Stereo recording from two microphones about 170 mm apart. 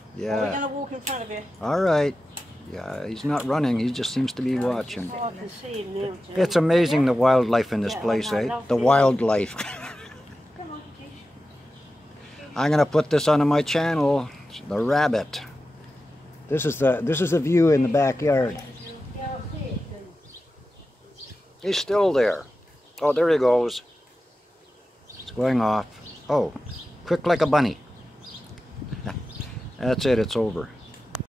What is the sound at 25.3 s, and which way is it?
Speech, centre (ahead or behind).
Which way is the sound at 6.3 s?
Centre (ahead or behind).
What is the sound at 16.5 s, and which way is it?
Speech, 15° left (ahead or behind).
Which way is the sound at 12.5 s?
5° left (ahead or behind).